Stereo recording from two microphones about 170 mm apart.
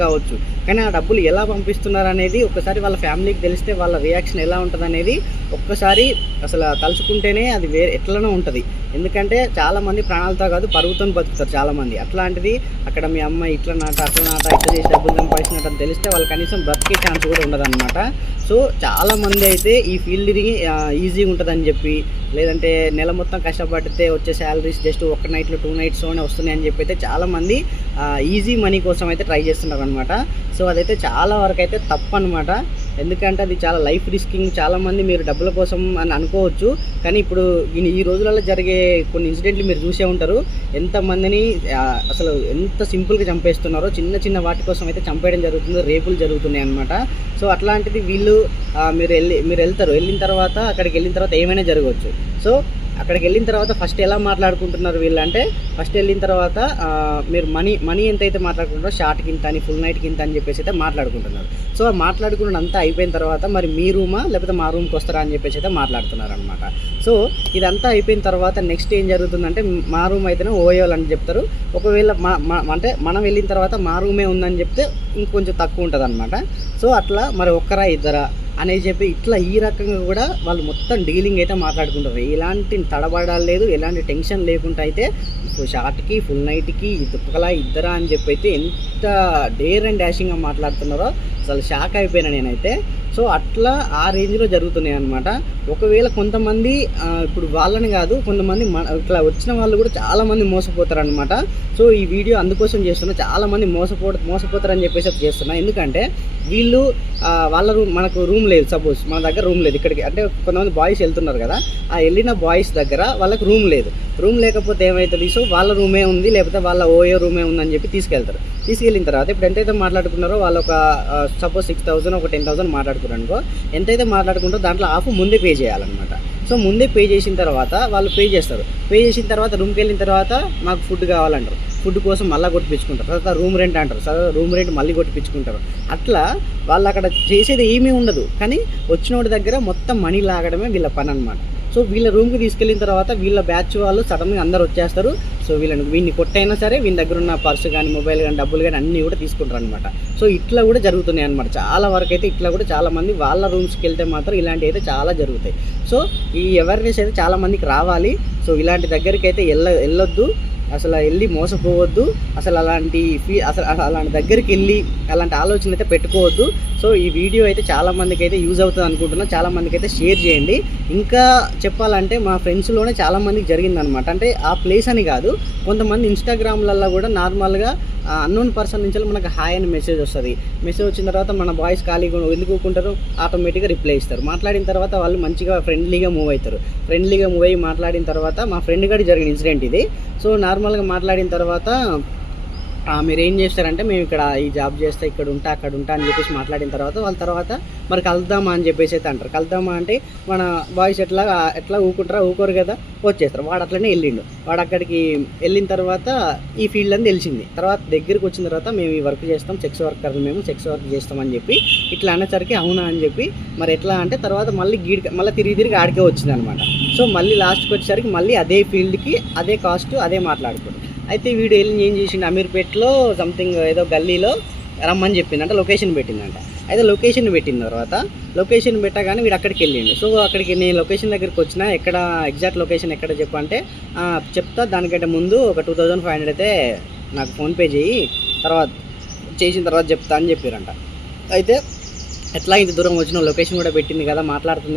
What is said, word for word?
కావచ్చు. కానీ ఆ డబ్బులు ఎలా పంపిస్తున్నారు అనేది ఒక్కసారి వాళ్ళ ఫ్యామిలీకి తెలిస్తే వాళ్ళ రియాక్షన్ ఎలా ఉంటుంది అనేది ఒక్కసారి అసలు తలుచుకుంటేనే అది వేరే ఎట్లనో ఉంటుంది. ఎందుకంటే చాలామంది ప్రాణాలతో కాదు పరుగుతో బతుకుతారు చాలామంది. అట్లాంటిది అక్కడ మీ అమ్మ ఇట్లా నాట అట్లా నాట ఇట్లా చేసి డబ్బులు సంపాదించినట్టు అని తెలిస్తే వాళ్ళు కనీసం బ్రతికే ఛాన్స్ కూడా ఉండదన్నమాట. సో చాలామంది అయితే ఈ ఫీల్డ్ని ఈజీగా ఉంటుందని చెప్పి, లేదంటే నెల మొత్తం కష్టపడితే వచ్చే శాలరీస్ జస్ట్ ఒక నైట్లో టూ నైట్స్లోనే వస్తున్నాయి అని చెప్పి అయితే చాలామంది ఈజీ మనీ కోసం అయితే ట్రై చేస్తున్నారు అనమాట. సో అదైతే చాలా వరకు అయితే తప్పు అనమాట. ఎందుకంటే అది చాలా లైఫ్ రిస్కింగ్. చాలామంది మీరు డబ్బుల కోసం అని అనుకోవచ్చు, కానీ ఇప్పుడు ఈ రోజులలో జరిగే కొన్ని ఇన్సిడెంట్లు మీరు చూసే ఉంటారు. ఎంతమందిని అసలు ఎంత సింపుల్గా చంపేస్తున్నారో, చిన్న చిన్న వాటి కోసం అయితే చంపేయడం జరుగుతుందో, రేపులు జరుగుతున్నాయి అనమాట. సో అట్లాంటిది వీళ్ళు మీరు వెళ్ళి మీరు వెళ్తారు వెళ్ళిన తర్వాత అక్కడికి వెళ్ళిన తర్వాత ఏమైనా జరగవచ్చు. సో అక్కడికి వెళ్ళిన తర్వాత ఫస్ట్ ఎలా మాట్లాడుకుంటున్నారు వీళ్ళంటే, ఫస్ట్ వెళ్ళిన తర్వాత మీరు మనీ మనీ ఎంతైతే మాట్లాడుకుంటారో షార్ట్కి ఇంత అని ఫుల్ నైట్కి ఇంత అని చెప్పేసి అయితే మాట్లాడుకుంటున్నారు. సో మాట్లాడుకున్న అంతా అయిపోయిన తర్వాత మరి మీ రూమా లేకపోతే మా రూమ్కి వస్తారా అని చెప్పేసి అయితే మాట్లాడుతున్నారు అనమాట. సో ఇదంతా అయిపోయిన తర్వాత నెక్స్ట్ ఏం జరుగుతుందంటే, మా రూమ్ అయితేనే ఓయోలు అని చెప్తారు. ఒకవేళ మా అంటే మనం వెళ్ళిన తర్వాత మా రూమే ఉందని చెప్తే ఇంకొంచెం తక్కువ ఉంటుంది అనమాట. సో అట్లా మరి ఒక్కరా ఇద్దరా అనేది చెప్పి ఇట్లా ఈ రకంగా కూడా వాళ్ళు మొత్తం డీలింగ్ అయితే మాట్లాడుకుంటారు. ఎలాంటి తడబడాలు లేదు, ఎలాంటి టెన్షన్ లేకుండా అయితే షార్ట్కి ఫుల్ నైట్కి దుప్పకలా ఇద్దరా అని చెప్పి అయితే ఎంత డేర్ అండ్ డాషింగ్గా మాట్లాడుతున్నారో అసలు షాక్ అయిపోయినా నేనైతే. సో అట్లా ఆ రేంజ్లో జరుగుతున్నాయి అనమాట. ఒకవేళ కొంతమంది ఇప్పుడు వాళ్ళని కాదు, కొంతమంది ఇట్లా వచ్చిన వాళ్ళు కూడా చాలామంది మోసపోతారు అనమాట. సో ఈ వీడియో అందుకోసం చేస్తున్నా, చాలామంది మోసపో మోసపోతారని చెప్పేసి చేస్తున్నా. ఎందుకంటే వీళ్ళు వాళ్ళ రూమ్ మనకు రూమ్ లేదు, సపోజ్ మన దగ్గర రూమ్ లేదు ఇక్కడికి, అంటే కొంతమంది బాయ్స్ వెళ్తున్నారు కదా, ఆ వెళ్ళిన బాయ్స్ దగ్గర వాళ్ళకి రూమ్ లేదు. రూమ్ లేకపోతే ఏమవుతుంది, సో వాళ్ళ రూమే ఉంది లేకపోతే వాళ్ళ ఓయో రూమే ఉందని చెప్పి తీసుకెళ్తారు. తీసుకెళ్ళిన తర్వాత ఇప్పుడు ఎంతైతే మాట్లాడుకున్నారో వాళ్ళు ఒక సపోజ్ సిక్స్ థౌసండ్ ఒక టెన్ థౌసండ్ మాట్లాడుకున్నారు అనుకో, ఎంతైతే మాట్లాడుకుంటారో దాంట్లో హాఫ్ ముందే పే చేయాలన్నమాట. సో ముందే పే చేసిన తర్వాత వాళ్ళు పే చేస్తారు. పే చేసిన తర్వాత రూమ్కి వెళ్ళిన తర్వాత మాకు ఫుడ్ కావాలంటారు, ఫుడ్ కోసం మళ్ళీ కొట్టిపించుకుంటారు. తర్వాత రూమ్ రెంట్ అంటారు, సరే రూమ్ రెంట్ మళ్ళీ కొట్టిపించుకుంటారు. అట్లా వాళ్ళు అక్కడ చేసేది ఏమీ ఉండదు, కానీ వచ్చినోడి దగ్గర మొత్తం మనీ లాగడమే వీళ్ళ పని అనమాట. సో వీళ్ళ రూమ్కి తీసుకెళ్ళిన తర్వాత వీళ్ళ బ్యాచ్ వాళ్ళు సడన్గా అందరు వచ్చేస్తారు. సో వీళ్ళని వీడిని కొట్టైనా సరే వీళ్ళ దగ్గర ఉన్న పర్సు కానీ మొబైల్ కానీ డబ్బులు కానీ అన్నీ కూడా తీసుకుంటారు అనమాట. సో ఇట్లా కూడా జరుగుతున్నాయి అనమాట. చాలా వరకు అయితే ఇట్లా కూడా చాలామంది వాళ్ళ రూమ్స్కి వెళ్తే మాత్రం ఇలాంటివి అయితే చాలా జరుగుతాయి. సో ఈ అవేర్నెస్ అయితే చాలామందికి రావాలి. సో ఇలాంటి దగ్గరికి అయితే వెళ్ళ వెళ్ళొద్దు అసలు, వెళ్ళి మోసపోవద్దు అసలు, అలాంటి ఫీ అసలు అలాంటి దగ్గరికి వెళ్ళి అలాంటి ఆలోచనలు అయితే పెట్టుకోవద్దు. సో ఈ వీడియో అయితే చాలామందికి అయితే యూజ్ అవుతుంది అనుకుంటున్నా. చాలామందికి అయితే షేర్ చేయండి. ఇంకా చెప్పాలంటే మా ఫ్రెండ్స్లోనే చాలామందికి జరిగిందనమాట. అంటే ఆ ప్లేస్ అని కాదు, కొంతమంది ఇన్స్టాగ్రామ్లలో కూడా నార్మల్గా అన్నోన్ పర్సన్ నుంచి మనకు హాయ్ అని మెసేజ్ వస్తుంది. మెసేజ్ వచ్చిన తర్వాత మన బాయ్స్ ఖాళీగా ఎందుకుంటారు, ఆటోమేటిక్గా రిప్లై ఇస్తారు. మాట్లాడిన తర్వాత వాళ్ళు మంచిగా ఫ్రెండ్లీగా మూవ్ అవుతారు. ఫ్రెండ్లీగా మూవ్ అయ్యి మాట్లాడిన తర్వాత మా ఫ్రెండ్ గారికి జరిగిన ఇన్సిడెంట్ ఇది. సో నార్మల్గా మాట్లాడిన తర్వాత మీరు ఏం చేస్తారంటే, మేము ఇక్కడ ఈ జాబ్ చేస్తే ఇక్కడ ఉంటా అక్కడ ఉంటా అని చెప్పేసి మాట్లాడిన తర్వాత వాళ్ళ తర్వాత మరి కలుద్దామా అని చెప్పేసి అయితే అంటారు. కలుద్దామా అంటే మన బాయ్స్ ఎట్లా ఎట్లా ఊకుంటారా, ఊకోరు కదా, వచ్చేస్తారు. వాడు అట్లనే వెళ్ళిండు. వాడు అక్కడికి వెళ్ళిన తర్వాత ఈ ఫీల్డ్ అని తెలిసింది. తర్వాత దగ్గరికి వచ్చిన తర్వాత మేము ఈ వర్క్ చేస్తాం, సెక్స్ వర్కర్లు మేము సెక్స్ వర్క్ చేస్తామని చెప్పి ఇట్లా అనేసరికి అవునా అని చెప్పి మరి ఎట్లా అంటే తర్వాత మళ్ళీ గీడ్ మళ్ళీ తిరిగి తిరిగి ఆడికే వచ్చింది అనమాట. సో మళ్ళీ లాస్ట్కి వచ్చేసరికి మళ్ళీ అదే ఫీల్డ్కి అదే కాస్ట్ అదే మాట్లాడుకోండి. అయితే వీడు వెళ్ళి ఏం చేసిండు, అమీర్పేటలో సంథింగ్ ఏదో గల్లీలో రమ్మని చెప్పింది, అంటే లొకేషన్ పెట్టిందంట. అయితే లొకేషన్ పెట్టిన తర్వాత లొకేషన్ పెట్టగానే వీడు అక్కడికి వెళ్ళిండు. సో అక్కడికి నేను లొకేషన్ దగ్గరికి వచ్చిన, ఎక్కడ ఎగ్జాక్ట్ లొకేషన్ ఎక్కడ చెప్పంటే చెప్తా, దానికంటే ముందు ఒక టూ థౌజండ్ ఫైవ్ హండ్రెడ్ అయితే నాకు ఫోన్పే చేయి, తర్వాత చేసిన తర్వాత చెప్తా అని చెప్పారంట. అయితే ఎట్లా ఇంత దూరం వచ్చిన లొకేషన్ కూడా పెట్టింది కదా, మాట్లాడుతుంది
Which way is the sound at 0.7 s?
Centre (ahead or behind).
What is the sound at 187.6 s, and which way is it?
Speech, 10° left (ahead or behind).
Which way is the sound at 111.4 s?
5° left (ahead or behind).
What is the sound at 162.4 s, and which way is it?
Speech, 10° left (ahead or behind).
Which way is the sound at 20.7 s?
5° left (ahead or behind).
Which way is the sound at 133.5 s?
5° left (ahead or behind).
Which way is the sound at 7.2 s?
60° left (ahead or behind).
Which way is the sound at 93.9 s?
10° left (ahead or behind).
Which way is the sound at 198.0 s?
10° left (ahead or behind).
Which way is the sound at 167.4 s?
10° left (ahead or behind).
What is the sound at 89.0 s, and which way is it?
Speech, 10° left (ahead or behind).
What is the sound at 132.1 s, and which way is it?
Speech, 10° left (ahead or behind).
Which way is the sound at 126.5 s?
10° left (ahead or behind).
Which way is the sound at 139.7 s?
10° left (ahead or behind).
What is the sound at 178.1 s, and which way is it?
Speech, 10° left (ahead or behind).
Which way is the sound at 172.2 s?
10° left (ahead or behind).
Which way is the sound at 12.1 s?
5° left (ahead or behind).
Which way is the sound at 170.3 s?
10° left (ahead or behind).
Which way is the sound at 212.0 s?
10° left (ahead or behind).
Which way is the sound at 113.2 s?
10° left (ahead or behind).